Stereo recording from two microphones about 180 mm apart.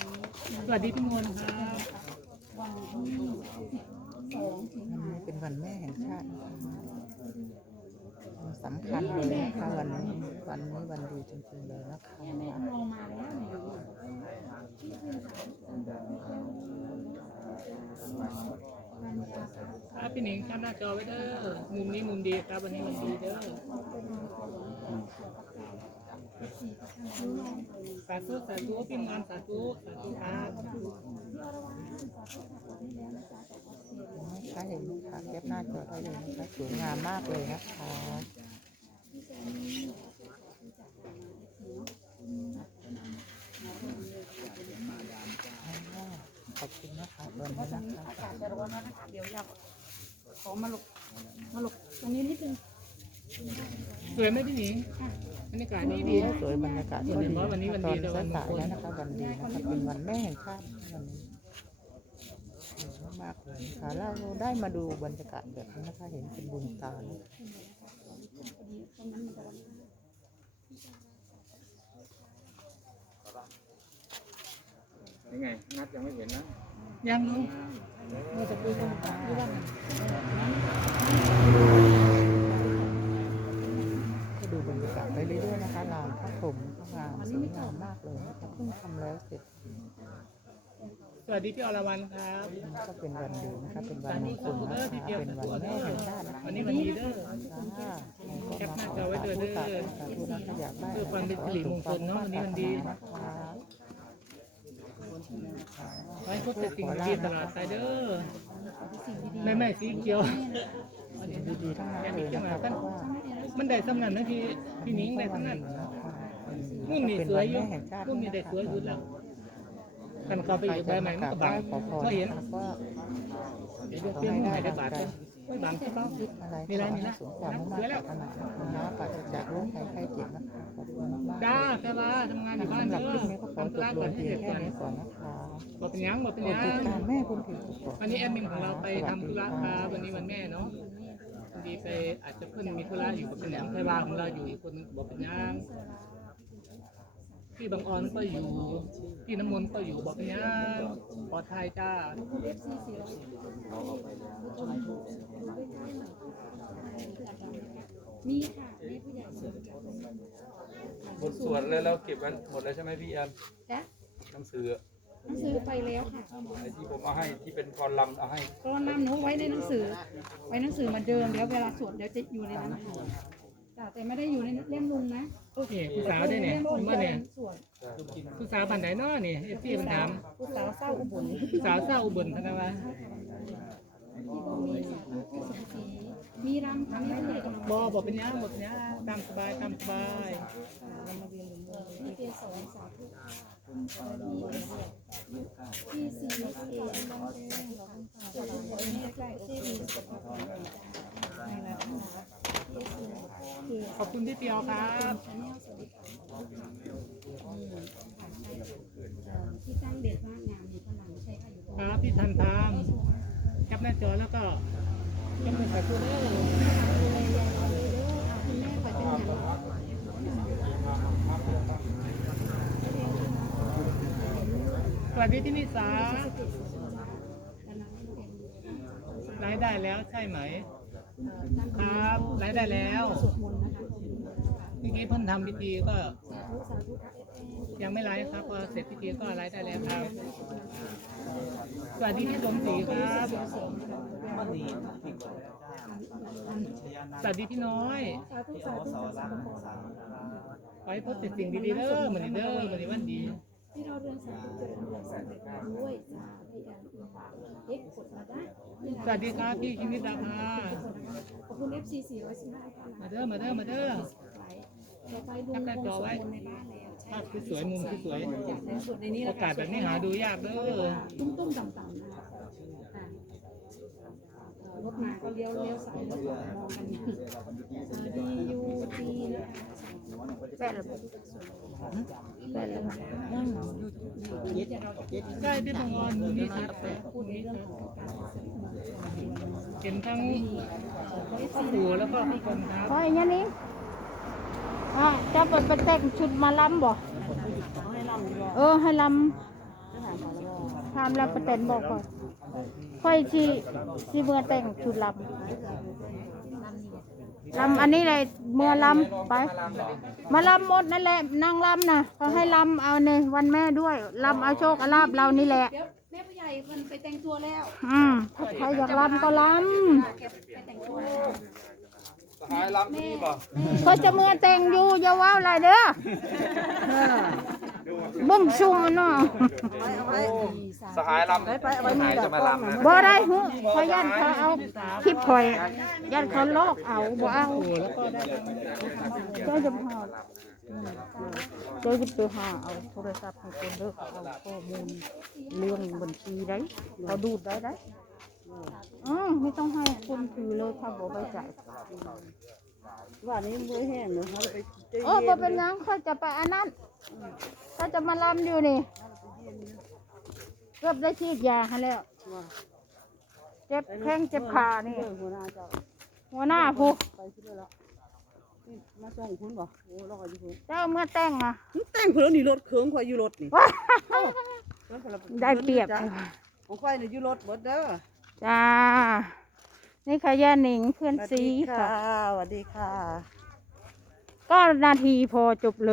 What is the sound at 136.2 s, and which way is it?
Speech, 55° right (ahead or behind).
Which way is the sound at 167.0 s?
55° left (ahead or behind).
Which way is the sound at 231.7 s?
55° right (ahead or behind).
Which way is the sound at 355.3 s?
20° left (ahead or behind).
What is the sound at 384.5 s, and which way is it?
Speech, 5° left (ahead or behind).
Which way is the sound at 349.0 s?
15° left (ahead or behind).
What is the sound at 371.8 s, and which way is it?
Speech, 50° right (ahead or behind).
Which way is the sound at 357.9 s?
20° left (ahead or behind).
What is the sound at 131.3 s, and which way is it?
A woman's voice, 50° right (ahead or behind).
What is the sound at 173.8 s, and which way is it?
Speech, 50° right (ahead or behind).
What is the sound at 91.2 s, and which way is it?
Speech, 50° right (ahead or behind).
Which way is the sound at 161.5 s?
55° left (ahead or behind).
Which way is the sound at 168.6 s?
50° right (ahead or behind).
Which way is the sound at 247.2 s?
55° right (ahead or behind).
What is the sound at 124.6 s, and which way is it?
A woman's voice, 55° right (ahead or behind).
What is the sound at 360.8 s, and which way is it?
Speech, 20° left (ahead or behind).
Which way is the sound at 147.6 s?
55° right (ahead or behind).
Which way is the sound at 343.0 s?
15° left (ahead or behind).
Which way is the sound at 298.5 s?
25° left (ahead or behind).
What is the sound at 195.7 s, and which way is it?
Speech, 5° left (ahead or behind).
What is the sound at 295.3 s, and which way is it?
Vehicle, 30° left (ahead or behind).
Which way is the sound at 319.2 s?
25° left (ahead or behind).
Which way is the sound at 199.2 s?
35° right (ahead or behind).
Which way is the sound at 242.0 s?
55° right (ahead or behind).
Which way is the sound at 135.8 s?
50° right (ahead or behind).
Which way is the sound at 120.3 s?
50° right (ahead or behind).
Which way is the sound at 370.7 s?
Centre (ahead or behind).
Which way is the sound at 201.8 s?
40° right (ahead or behind).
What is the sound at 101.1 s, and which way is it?
Speech, 55° right (ahead or behind).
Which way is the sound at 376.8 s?
45° right (ahead or behind).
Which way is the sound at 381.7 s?
10° left (ahead or behind).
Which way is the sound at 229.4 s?
50° right (ahead or behind).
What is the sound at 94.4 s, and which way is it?
Speech, 50° right (ahead or behind).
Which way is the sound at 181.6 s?
50° right (ahead or behind).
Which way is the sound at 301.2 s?
30° left (ahead or behind).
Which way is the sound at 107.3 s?
55° right (ahead or behind).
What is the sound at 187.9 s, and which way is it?
Speech, 50° right (ahead or behind).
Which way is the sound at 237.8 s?
55° right (ahead or behind).